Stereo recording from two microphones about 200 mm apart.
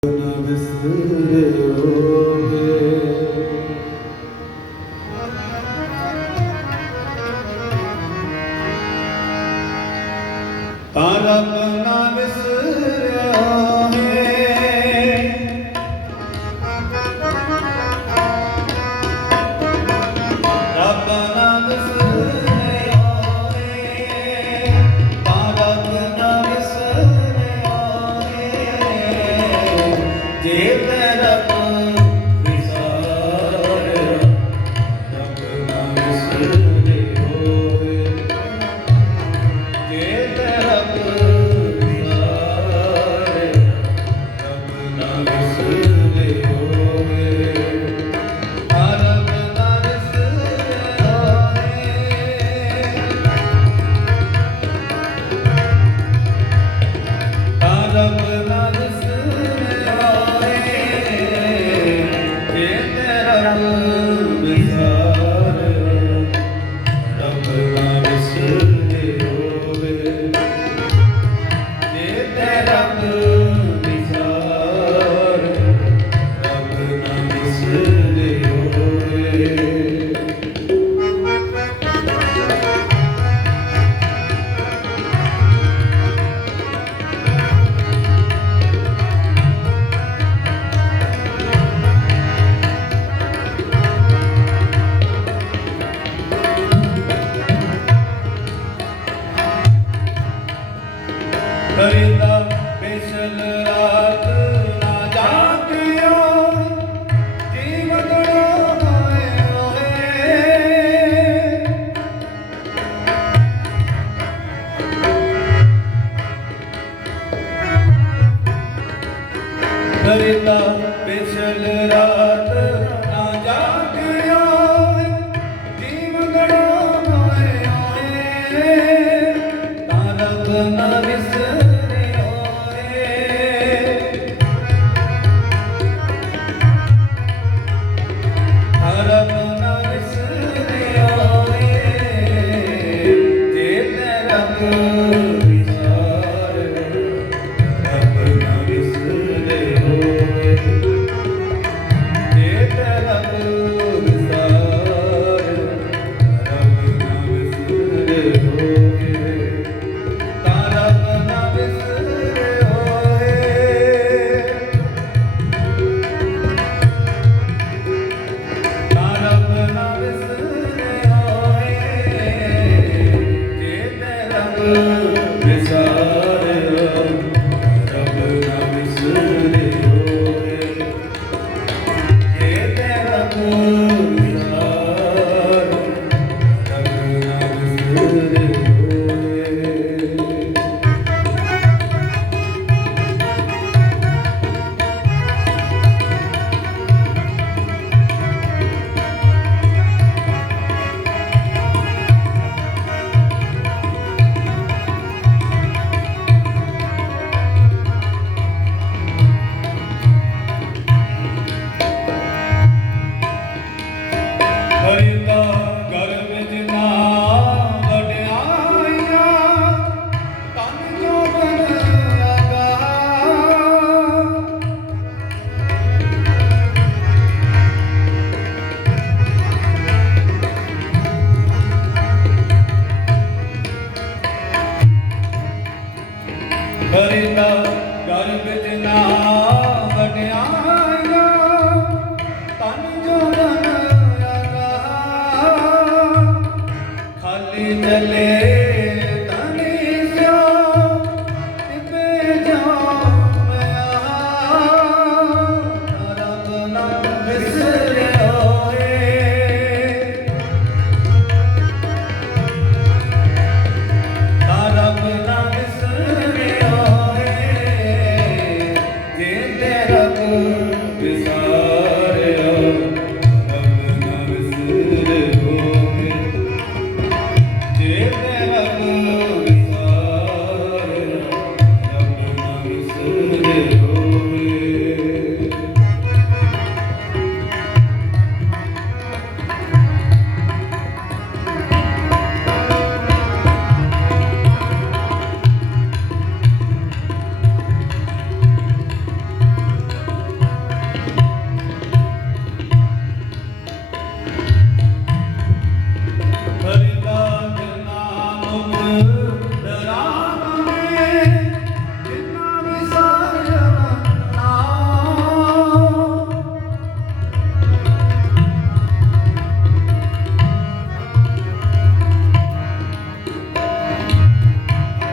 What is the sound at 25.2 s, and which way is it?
Music, 40° left (ahead or behind).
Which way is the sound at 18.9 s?
45° left (ahead or behind).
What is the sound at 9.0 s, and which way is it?
Music, 45° left (ahead or behind).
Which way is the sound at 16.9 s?
45° left (ahead or behind).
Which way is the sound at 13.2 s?
45° left (ahead or behind).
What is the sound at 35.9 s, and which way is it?
Music, 50° left (ahead or behind).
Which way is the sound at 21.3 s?
40° left (ahead or behind).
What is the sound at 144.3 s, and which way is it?
Music, 50° left (ahead or behind).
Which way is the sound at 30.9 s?
45° left (ahead or behind).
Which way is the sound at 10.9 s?
40° left (ahead or behind).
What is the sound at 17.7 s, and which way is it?
Music, 45° left (ahead or behind).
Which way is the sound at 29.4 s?
40° left (ahead or behind).